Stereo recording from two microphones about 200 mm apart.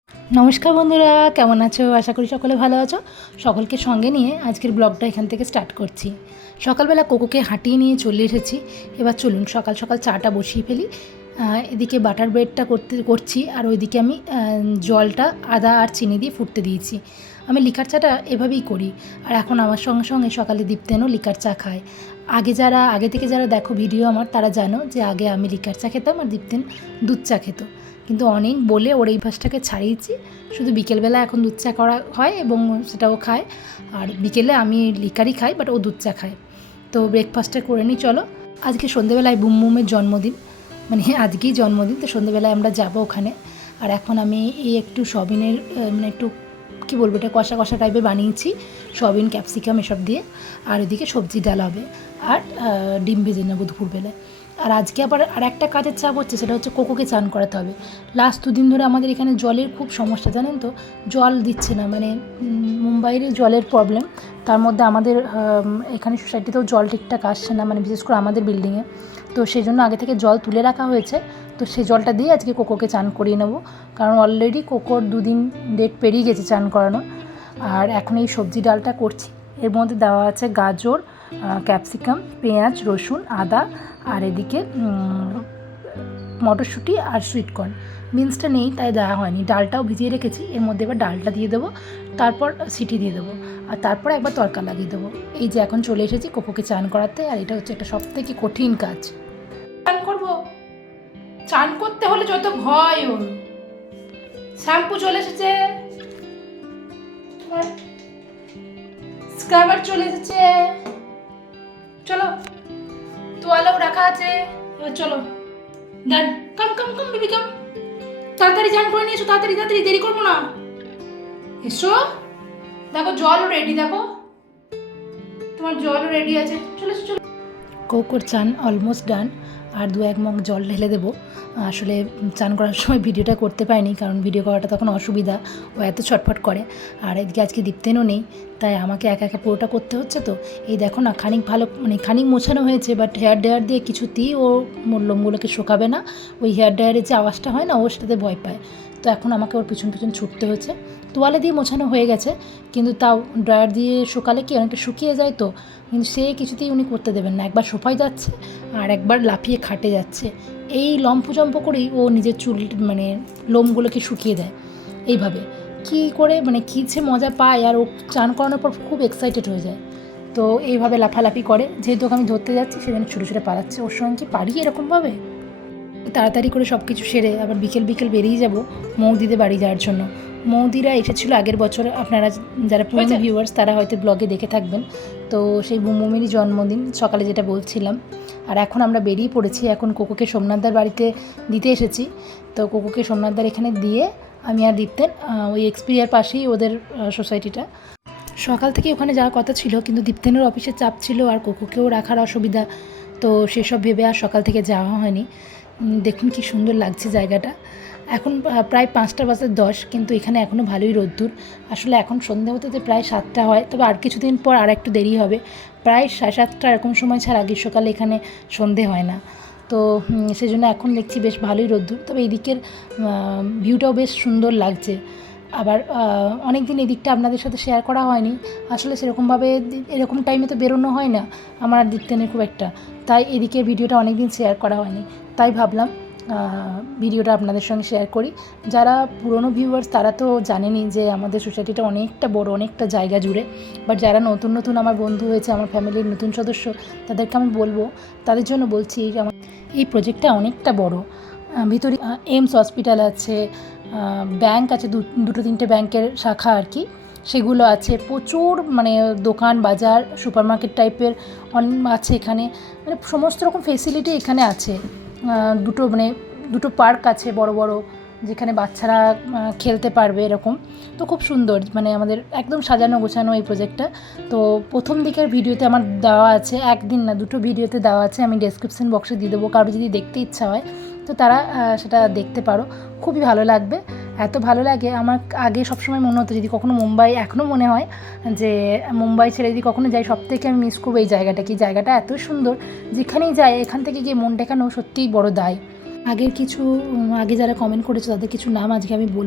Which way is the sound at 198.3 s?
50° left (ahead or behind).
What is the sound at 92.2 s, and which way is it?
A woman's voice, 5° left (ahead or behind).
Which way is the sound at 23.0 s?
35° left (ahead or behind).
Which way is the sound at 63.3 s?
15° left (ahead or behind).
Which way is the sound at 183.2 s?
30° left (ahead or behind).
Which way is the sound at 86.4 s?
5° left (ahead or behind).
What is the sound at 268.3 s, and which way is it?
A woman's voice, centre (ahead or behind).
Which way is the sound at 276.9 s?
10° left (ahead or behind).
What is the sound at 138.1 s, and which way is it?
A woman's voice, 35° left (ahead or behind).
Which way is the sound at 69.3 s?
15° left (ahead or behind).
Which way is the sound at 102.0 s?
5° right (ahead or behind).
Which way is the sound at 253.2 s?
15° left (ahead or behind).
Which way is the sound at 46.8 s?
30° left (ahead or behind).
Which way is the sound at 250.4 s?
15° left (ahead or behind).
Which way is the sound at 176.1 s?
45° left (ahead or behind).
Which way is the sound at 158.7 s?
40° left (ahead or behind).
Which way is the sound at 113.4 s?
Centre (ahead or behind).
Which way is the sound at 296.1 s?
30° left (ahead or behind).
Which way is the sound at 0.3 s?
40° left (ahead or behind).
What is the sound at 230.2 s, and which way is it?
A woman's voice, 20° left (ahead or behind).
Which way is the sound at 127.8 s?
35° left (ahead or behind).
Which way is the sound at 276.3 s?
20° left (ahead or behind).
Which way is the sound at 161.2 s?
25° left (ahead or behind).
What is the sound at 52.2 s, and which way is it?
A woman's voice, 30° left (ahead or behind).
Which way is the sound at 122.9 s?
Centre (ahead or behind).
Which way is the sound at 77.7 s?
20° left (ahead or behind).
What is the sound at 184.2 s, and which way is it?
Speech, 25° left (ahead or behind).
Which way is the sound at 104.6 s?
Centre (ahead or behind).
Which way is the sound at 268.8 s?
15° left (ahead or behind).